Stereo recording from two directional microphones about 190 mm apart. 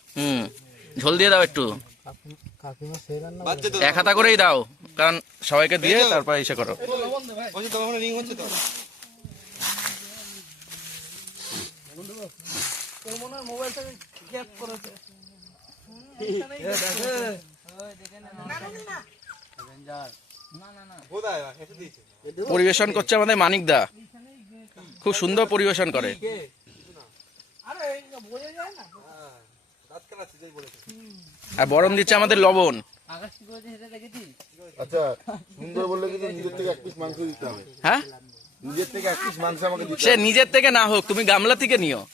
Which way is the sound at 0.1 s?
Centre (ahead or behind).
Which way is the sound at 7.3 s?
40° right (ahead or behind).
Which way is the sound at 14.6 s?
10° left (ahead or behind).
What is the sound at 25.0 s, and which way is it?
Speech, centre (ahead or behind).